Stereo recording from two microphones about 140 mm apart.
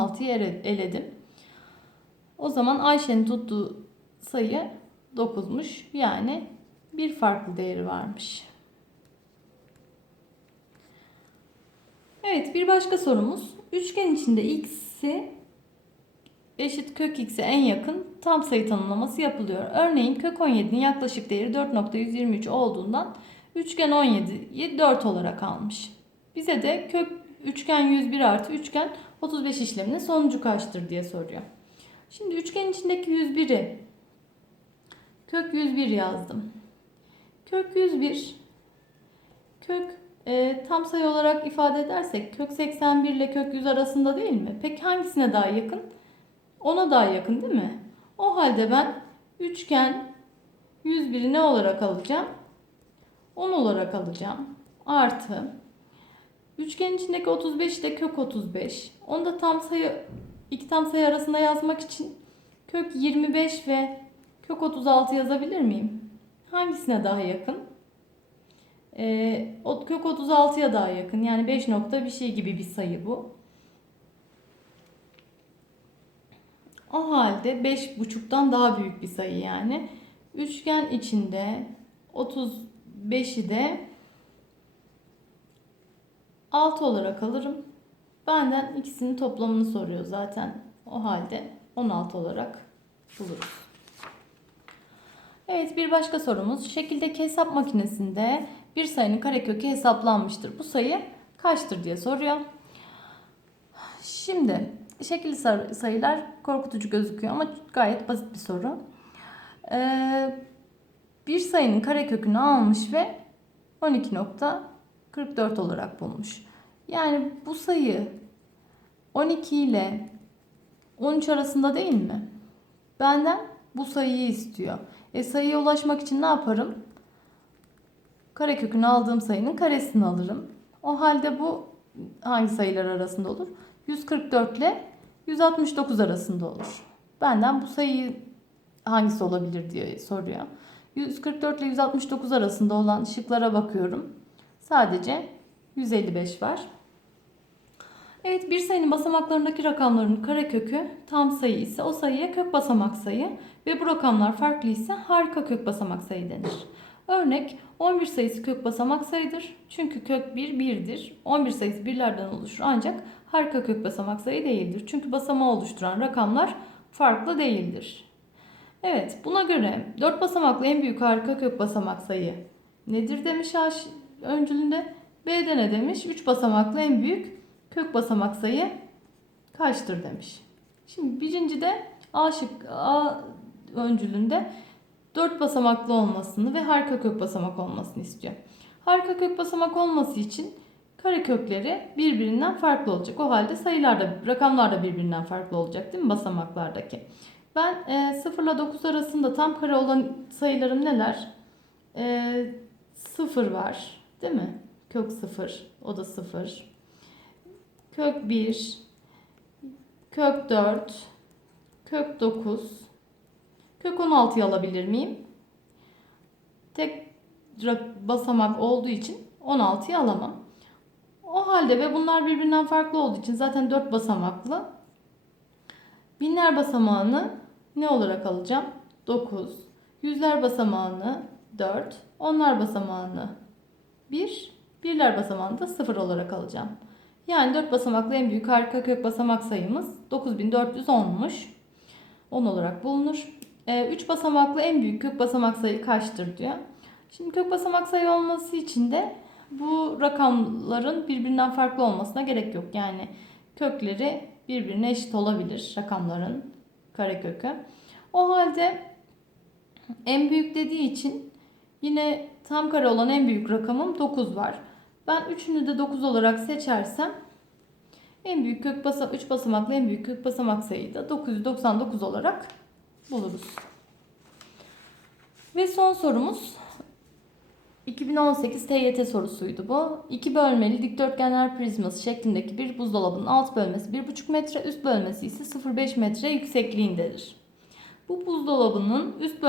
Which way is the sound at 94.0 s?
5° left (ahead or behind).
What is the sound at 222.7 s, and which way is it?
A woman's voice, 35° left (ahead or behind).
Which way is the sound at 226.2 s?
35° left (ahead or behind).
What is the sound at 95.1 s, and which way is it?
A woman's voice, 35° left (ahead or behind).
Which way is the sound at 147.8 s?
45° left (ahead or behind).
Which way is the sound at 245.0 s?
35° left (ahead or behind).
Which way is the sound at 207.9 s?
35° left (ahead or behind).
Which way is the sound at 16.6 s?
45° left (ahead or behind).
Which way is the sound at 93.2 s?
30° left (ahead or behind).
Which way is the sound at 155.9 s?
40° left (ahead or behind).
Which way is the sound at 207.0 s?
35° left (ahead or behind).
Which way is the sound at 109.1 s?
25° left (ahead or behind).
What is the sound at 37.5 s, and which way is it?
A woman's voice, 35° left (ahead or behind).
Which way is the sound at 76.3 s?
45° left (ahead or behind).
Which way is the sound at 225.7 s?
35° left (ahead or behind).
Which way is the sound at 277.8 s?
15° left (ahead or behind).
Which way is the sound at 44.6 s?
40° left (ahead or behind).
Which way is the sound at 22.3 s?
40° left (ahead or behind).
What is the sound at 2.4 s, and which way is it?
A woman's voice, 40° left (ahead or behind).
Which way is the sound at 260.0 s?
35° left (ahead or behind).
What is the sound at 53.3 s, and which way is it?
A woman's voice, 35° left (ahead or behind).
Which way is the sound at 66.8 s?
40° left (ahead or behind).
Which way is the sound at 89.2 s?
40° left (ahead or behind).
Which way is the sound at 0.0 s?
35° left (ahead or behind).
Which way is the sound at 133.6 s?
25° left (ahead or behind).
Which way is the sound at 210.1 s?
35° left (ahead or behind).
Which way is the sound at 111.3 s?
25° left (ahead or behind).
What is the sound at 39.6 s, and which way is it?
A woman's voice, 35° left (ahead or behind).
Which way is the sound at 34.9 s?
35° left (ahead or behind).